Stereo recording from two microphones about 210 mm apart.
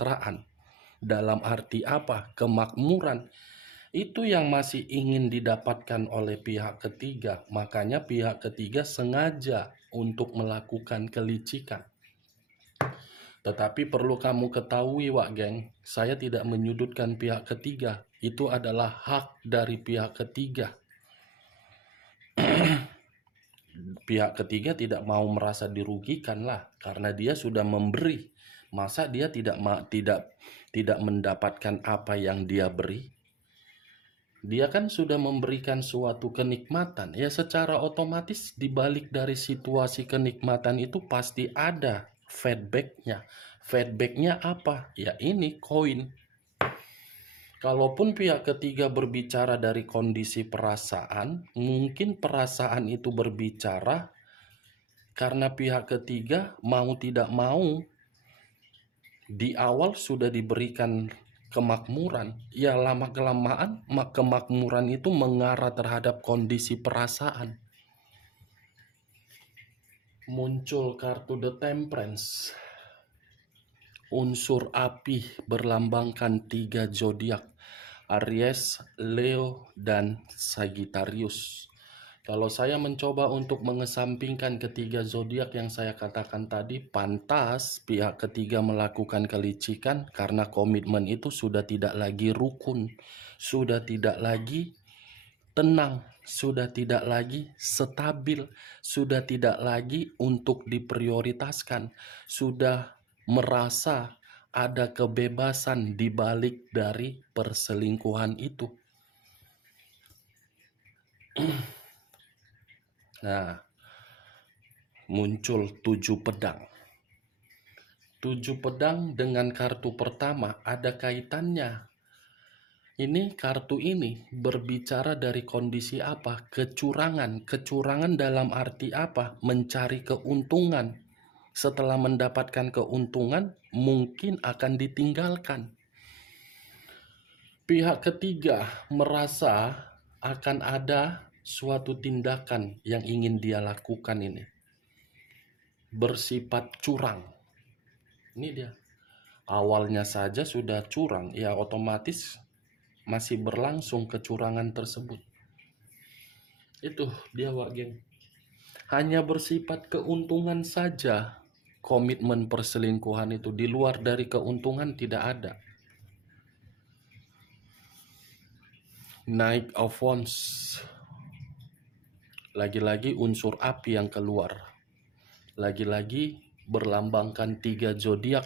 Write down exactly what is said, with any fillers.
kesejahteraan. Dalam arti apa? Kemakmuran. Itu yang masih ingin didapatkan oleh pihak ketiga. Makanya pihak ketiga sengaja untuk melakukan kelicikan. Tetapi perlu kamu ketahui, Wak Geng, saya tidak menyudutkan pihak ketiga. Itu adalah hak dari pihak ketiga. Pihak ketiga tidak mau merasa dirugikan lah, karena dia sudah memberi. Masa dia tidak tidak tidak mendapatkan apa yang dia beri? Dia kan sudah memberikan suatu kenikmatan. Ya secara otomatis dibalik dari situasi kenikmatan itu pasti ada feedbacknya. Feedbacknya apa? Ya ini koin. Kalaupun pihak ketiga berbicara dari kondisi perasaan, mungkin perasaan itu berbicara karena pihak ketiga mau tidak mau di awal sudah diberikan kemakmuran. Ya lama-kelamaan kemakmuran itu mengarah terhadap kondisi perasaan. Muncul kartu The Temperance. Unsur api berlambangkan tiga zodiak. Aries, Leo, dan Sagittarius. Kalau saya mencoba untuk mengesampingkan ketiga zodiak yang saya katakan tadi, pantas pihak ketiga melakukan kelicikan karena komitmen itu sudah tidak lagi rukun, sudah tidak lagi tenang, sudah tidak lagi stabil, sudah tidak lagi untuk diprioritaskan, sudah merasa ada kebebasan di balik dari perselingkuhan itu. Nah, muncul tujuh pedang. Tujuh pedang dengan kartu pertama ada kaitannya. Ini kartu ini berbicara dari kondisi apa? Kecurangan. Kecurangan dalam arti apa? Mencari keuntungan. Setelah mendapatkan keuntungan, mungkin akan ditinggalkan. Pihak ketiga merasa akan ada suatu tindakan yang ingin dia lakukan ini. Bersifat curang. Ini dia. Awalnya saja sudah curang, ya otomatis masih berlangsung kecurangan tersebut. Itu dia, Wak Geng. Hanya bersifat keuntungan saja komitmen perselingkuhan itu. Di luar dari keuntungan tidak ada. Knight of Wands. Lagi-lagi unsur api yang keluar. Lagi-lagi berlambangkan tiga zodiak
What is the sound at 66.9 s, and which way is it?
Speech, 55° right (ahead or behind).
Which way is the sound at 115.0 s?
45° right (ahead or behind).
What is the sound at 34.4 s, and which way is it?
Speech, 45° right (ahead or behind).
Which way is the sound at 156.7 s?
45° right (ahead or behind).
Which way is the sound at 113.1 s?
50° right (ahead or behind).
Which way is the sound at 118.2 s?
40° right (ahead or behind).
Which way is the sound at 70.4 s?
45° right (ahead or behind).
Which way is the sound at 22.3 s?
45° right (ahead or behind).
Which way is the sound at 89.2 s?
45° right (ahead or behind).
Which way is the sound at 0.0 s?
50° right (ahead or behind).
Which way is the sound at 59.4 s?
45° right (ahead or behind).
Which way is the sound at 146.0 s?
45° right (ahead or behind).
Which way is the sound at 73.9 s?
45° right (ahead or behind).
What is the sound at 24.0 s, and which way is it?
Speech, 45° right (ahead or behind).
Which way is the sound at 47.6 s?
45° right (ahead or behind).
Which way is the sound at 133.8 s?
50° right (ahead or behind).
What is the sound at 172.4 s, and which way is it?
Speech, 50° right (ahead or behind).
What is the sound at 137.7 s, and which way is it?
Speech, 45° right (ahead or behind).